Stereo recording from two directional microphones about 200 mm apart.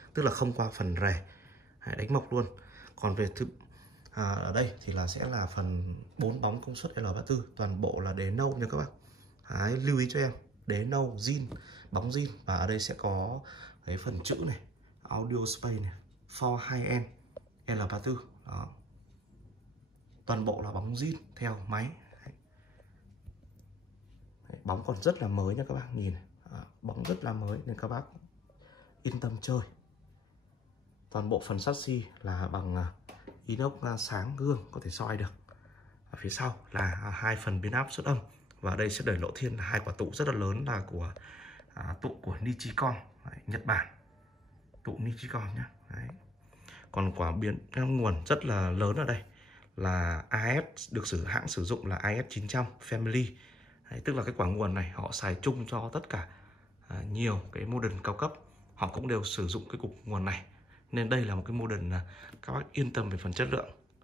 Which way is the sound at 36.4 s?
Centre (ahead or behind).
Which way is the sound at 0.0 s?
15° right (ahead or behind).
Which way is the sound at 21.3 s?
20° right (ahead or behind).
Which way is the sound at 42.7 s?
Centre (ahead or behind).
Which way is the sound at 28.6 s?
20° left (ahead or behind).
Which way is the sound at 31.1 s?
25° left (ahead or behind).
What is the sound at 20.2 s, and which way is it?
Speech, 25° right (ahead or behind).